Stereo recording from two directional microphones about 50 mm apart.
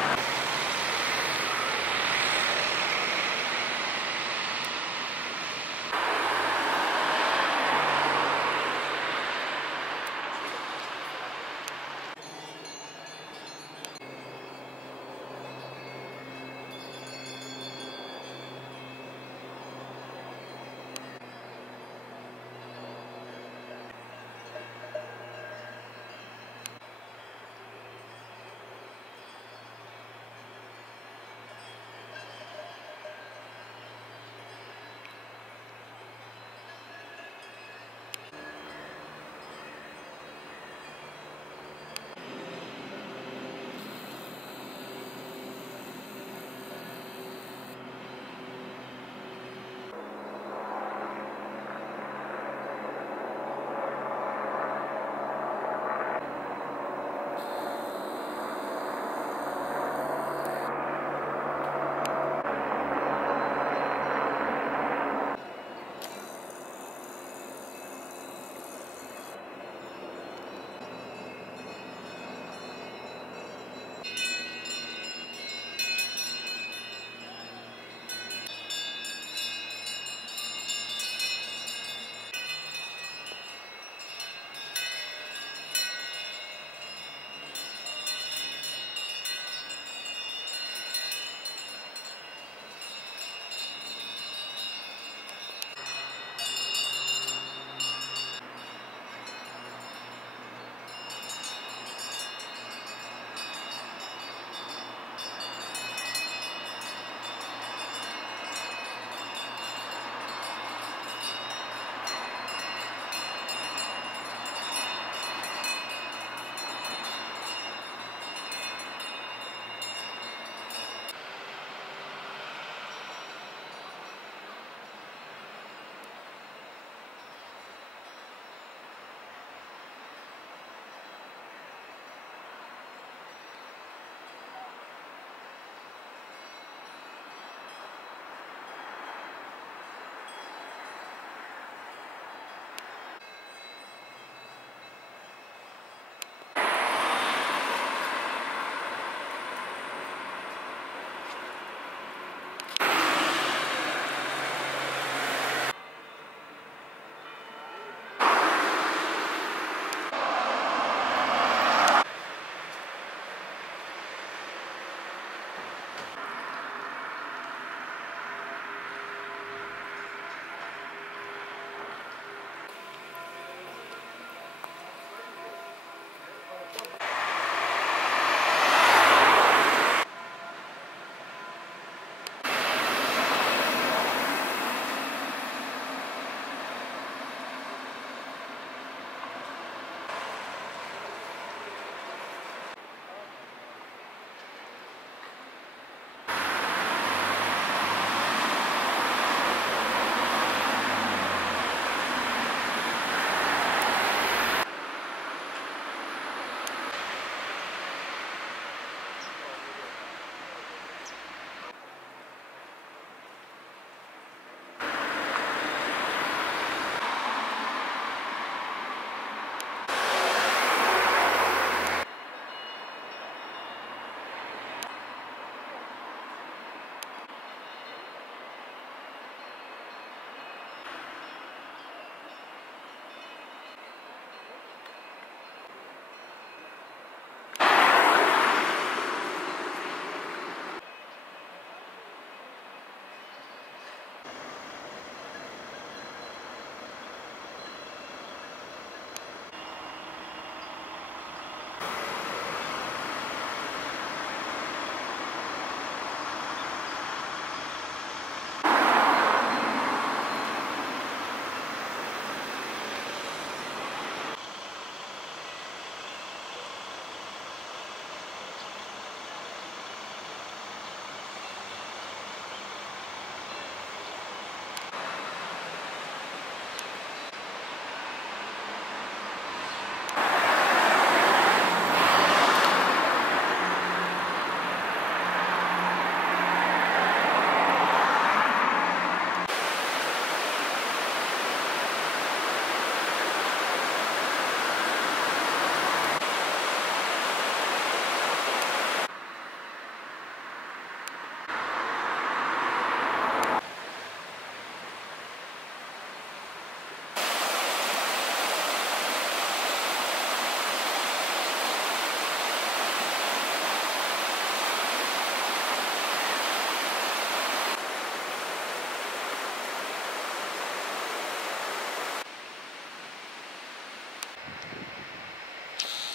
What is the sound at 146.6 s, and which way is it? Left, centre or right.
Vehicle, right.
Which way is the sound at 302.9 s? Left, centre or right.
Centre.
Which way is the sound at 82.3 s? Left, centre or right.
Right.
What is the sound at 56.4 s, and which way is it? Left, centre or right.
Vehicle, centre.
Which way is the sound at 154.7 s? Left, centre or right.
Centre.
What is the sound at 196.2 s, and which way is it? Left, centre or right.
Vehicle, right.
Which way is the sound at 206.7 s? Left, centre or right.
Centre.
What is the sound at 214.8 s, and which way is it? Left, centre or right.
Vehicle, right.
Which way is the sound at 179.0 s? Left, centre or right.
Centre.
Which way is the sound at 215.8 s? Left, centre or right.
Left.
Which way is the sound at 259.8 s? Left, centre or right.
Centre.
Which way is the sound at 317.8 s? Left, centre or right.
Centre.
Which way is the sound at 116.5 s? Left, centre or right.
Right.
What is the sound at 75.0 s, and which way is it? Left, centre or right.
Train, right.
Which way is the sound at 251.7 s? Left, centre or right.
Left.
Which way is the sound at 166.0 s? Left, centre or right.
Centre.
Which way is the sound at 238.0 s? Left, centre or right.
Left.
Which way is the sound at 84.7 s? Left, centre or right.
Right.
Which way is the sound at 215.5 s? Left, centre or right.
Right.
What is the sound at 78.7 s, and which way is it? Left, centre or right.
Bell, centre.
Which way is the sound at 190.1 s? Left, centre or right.
Centre.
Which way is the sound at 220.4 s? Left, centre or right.
Right.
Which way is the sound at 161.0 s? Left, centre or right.
Right.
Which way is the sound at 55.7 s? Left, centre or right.
Centre.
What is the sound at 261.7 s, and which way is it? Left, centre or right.
Vehicle, right.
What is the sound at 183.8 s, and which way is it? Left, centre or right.
Vehicle, left.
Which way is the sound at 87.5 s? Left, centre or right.
Right.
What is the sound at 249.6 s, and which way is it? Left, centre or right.
Vehicle, right.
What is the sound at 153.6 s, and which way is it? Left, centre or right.
Vehicle, centre.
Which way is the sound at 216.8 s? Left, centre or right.
Centre.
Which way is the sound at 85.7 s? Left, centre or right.
Right.